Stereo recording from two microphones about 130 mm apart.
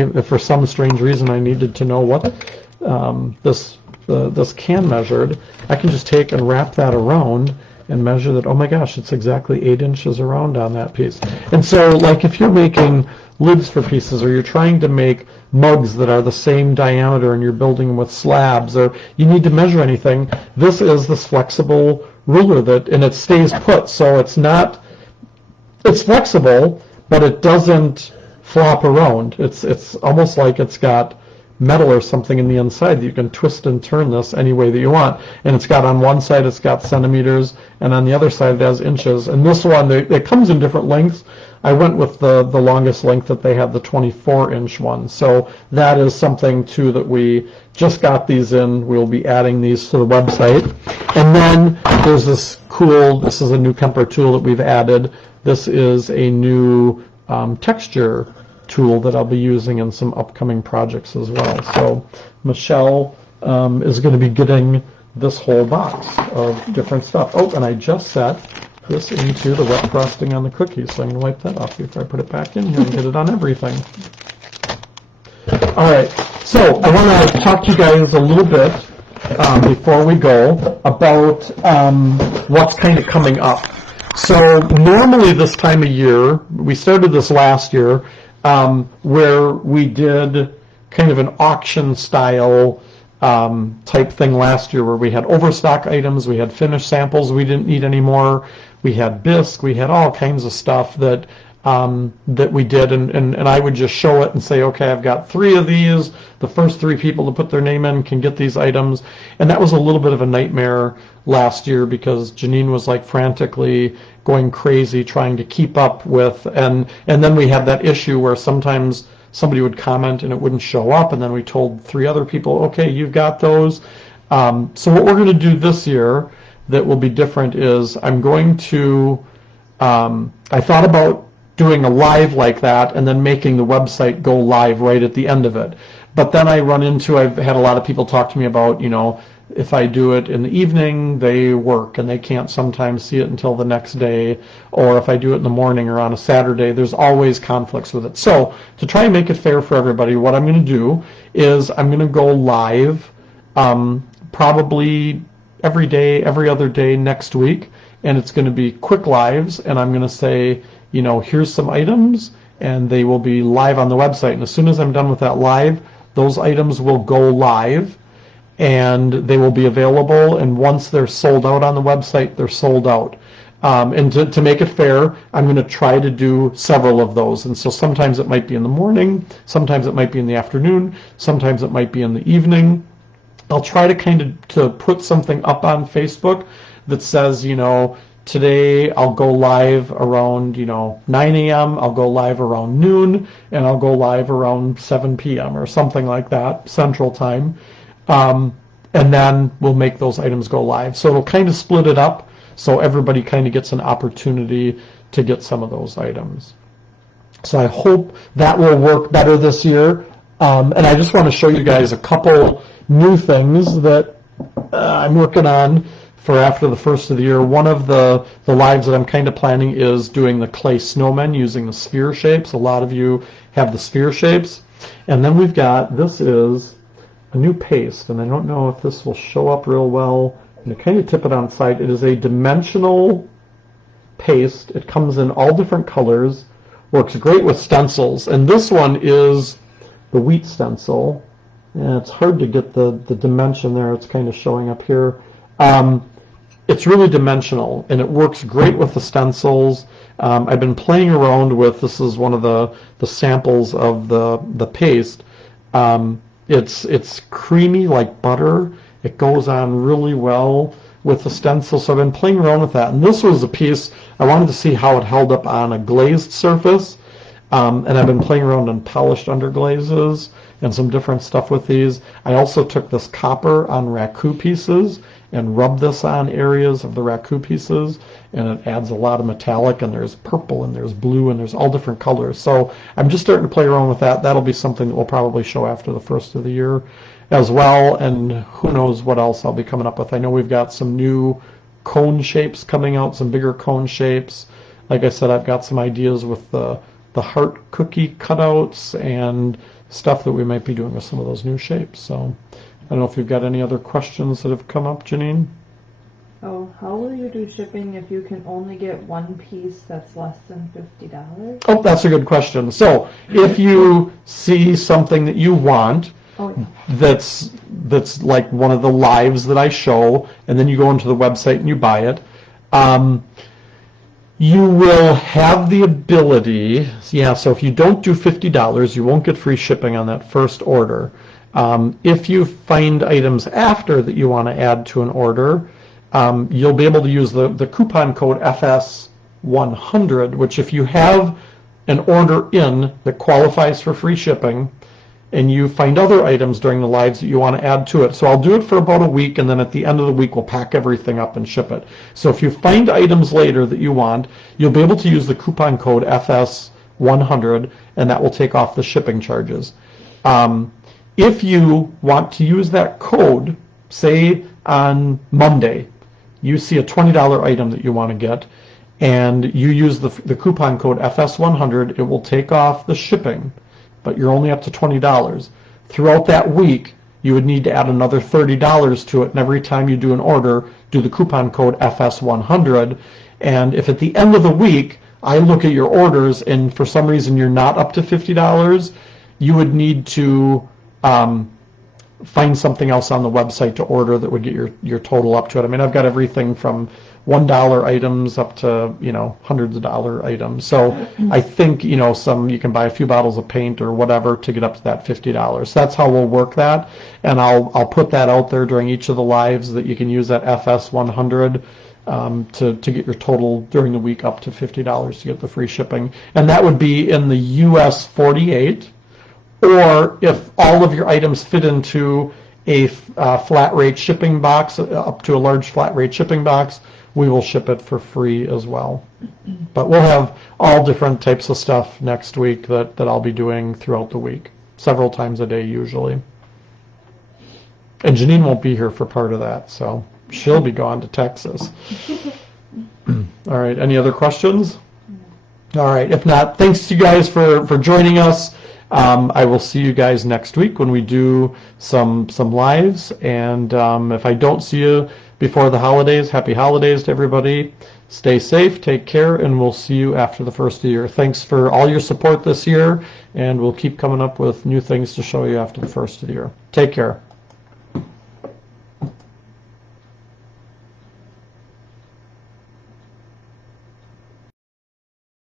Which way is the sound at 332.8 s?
Centre (ahead or behind).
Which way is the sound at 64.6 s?
Centre (ahead or behind).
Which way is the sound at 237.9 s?
Centre (ahead or behind).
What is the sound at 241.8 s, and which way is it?
Speech, 35° left (ahead or behind).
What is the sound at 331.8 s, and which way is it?
A man's voice, centre (ahead or behind).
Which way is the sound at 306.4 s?
Centre (ahead or behind).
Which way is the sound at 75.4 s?
10° left (ahead or behind).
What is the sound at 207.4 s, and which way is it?
Speech, centre (ahead or behind).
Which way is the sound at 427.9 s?
Centre (ahead or behind).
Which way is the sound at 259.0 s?
Centre (ahead or behind).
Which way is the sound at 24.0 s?
Centre (ahead or behind).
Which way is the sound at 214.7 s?
40° left (ahead or behind).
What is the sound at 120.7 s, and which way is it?
A man's voice, 15° left (ahead or behind).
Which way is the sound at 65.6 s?
10° left (ahead or behind).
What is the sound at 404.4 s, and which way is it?
Speech, centre (ahead or behind).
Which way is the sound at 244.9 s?
45° left (ahead or behind).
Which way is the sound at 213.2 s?
35° left (ahead or behind).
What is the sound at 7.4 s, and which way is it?
Speech, centre (ahead or behind).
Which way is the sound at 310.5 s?
10° left (ahead or behind).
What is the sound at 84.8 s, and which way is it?
Speech, 20° left (ahead or behind).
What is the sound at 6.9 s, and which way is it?
Speech, 15° left (ahead or behind).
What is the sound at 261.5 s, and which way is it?
A man's voice, centre (ahead or behind).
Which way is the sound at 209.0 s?
25° left (ahead or behind).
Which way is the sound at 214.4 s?
25° left (ahead or behind).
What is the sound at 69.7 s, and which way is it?
Speech, 10° left (ahead or behind).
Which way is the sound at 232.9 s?
Centre (ahead or behind).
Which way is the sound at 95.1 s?
Centre (ahead or behind).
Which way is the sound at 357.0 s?
Centre (ahead or behind).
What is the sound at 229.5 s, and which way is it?
Speech, 15° left (ahead or behind).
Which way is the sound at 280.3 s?
25° left (ahead or behind).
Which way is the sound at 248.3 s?
Centre (ahead or behind).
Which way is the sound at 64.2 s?
10° right (ahead or behind).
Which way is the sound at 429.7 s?
Centre (ahead or behind).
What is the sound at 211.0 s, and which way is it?
A man's voice, 20° left (ahead or behind).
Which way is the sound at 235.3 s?
Centre (ahead or behind).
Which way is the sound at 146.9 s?
10° left (ahead or behind).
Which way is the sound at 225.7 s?
10° left (ahead or behind).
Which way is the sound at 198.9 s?
Centre (ahead or behind).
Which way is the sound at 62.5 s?
Centre (ahead or behind).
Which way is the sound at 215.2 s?
15° left (ahead or behind).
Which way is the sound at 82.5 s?
10° left (ahead or behind).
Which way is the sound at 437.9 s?
Centre (ahead or behind).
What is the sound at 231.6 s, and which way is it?
Speech, 15° right (ahead or behind).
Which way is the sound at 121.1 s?
Centre (ahead or behind).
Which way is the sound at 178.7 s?
20° left (ahead or behind).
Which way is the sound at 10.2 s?
10° left (ahead or behind).